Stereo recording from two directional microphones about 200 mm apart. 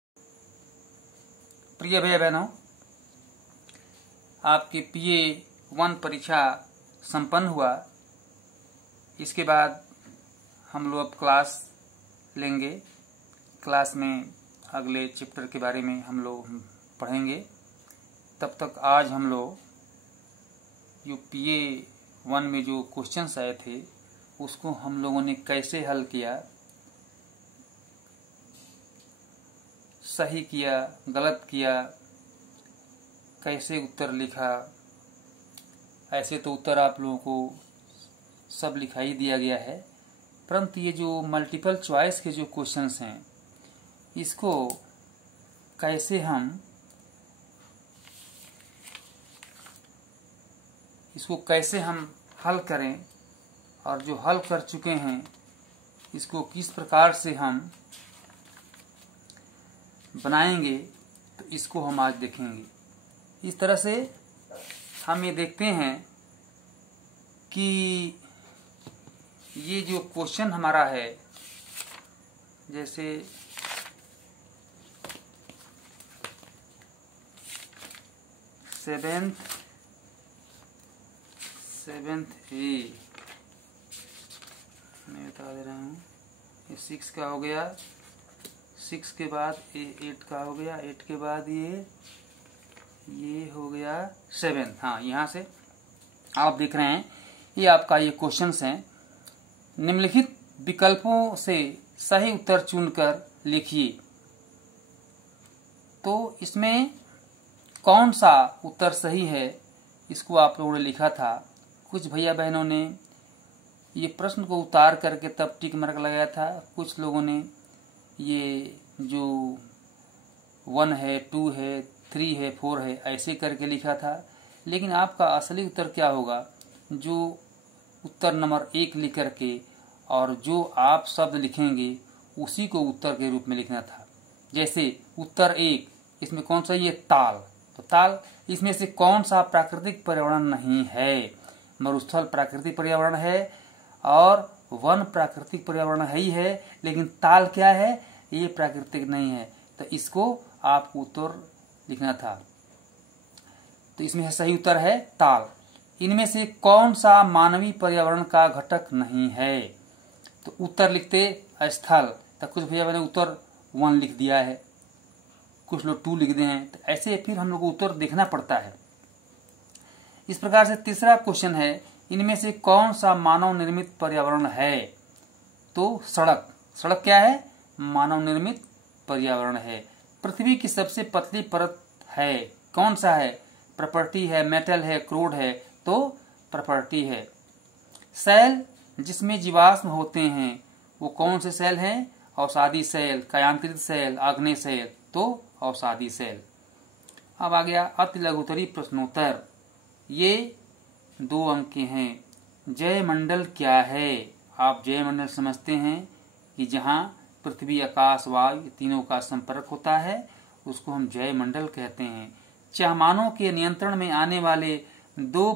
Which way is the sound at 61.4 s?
20° right (ahead or behind).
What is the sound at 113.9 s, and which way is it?
Speech, 20° right (ahead or behind).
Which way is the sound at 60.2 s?
15° right (ahead or behind).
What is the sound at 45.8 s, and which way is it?
Speech, 20° right (ahead or behind).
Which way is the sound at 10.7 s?
10° right (ahead or behind).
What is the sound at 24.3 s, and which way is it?
Speech, 20° right (ahead or behind).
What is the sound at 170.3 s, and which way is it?
Speech, 20° right (ahead or behind).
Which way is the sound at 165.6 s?
20° right (ahead or behind).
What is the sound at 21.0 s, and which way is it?
A man's voice, 15° right (ahead or behind).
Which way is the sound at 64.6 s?
5° right (ahead or behind).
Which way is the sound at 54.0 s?
20° right (ahead or behind).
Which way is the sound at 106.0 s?
15° right (ahead or behind).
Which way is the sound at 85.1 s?
5° right (ahead or behind).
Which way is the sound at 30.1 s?
20° right (ahead or behind).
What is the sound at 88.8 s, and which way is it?
Speech, 5° right (ahead or behind).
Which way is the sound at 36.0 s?
25° right (ahead or behind).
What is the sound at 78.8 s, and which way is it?
Speech, 15° right (ahead or behind).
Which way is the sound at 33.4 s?
20° right (ahead or behind).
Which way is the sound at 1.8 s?
15° right (ahead or behind).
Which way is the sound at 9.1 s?
10° right (ahead or behind).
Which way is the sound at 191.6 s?
20° right (ahead or behind).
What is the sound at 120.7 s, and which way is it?
Speech, 20° right (ahead or behind).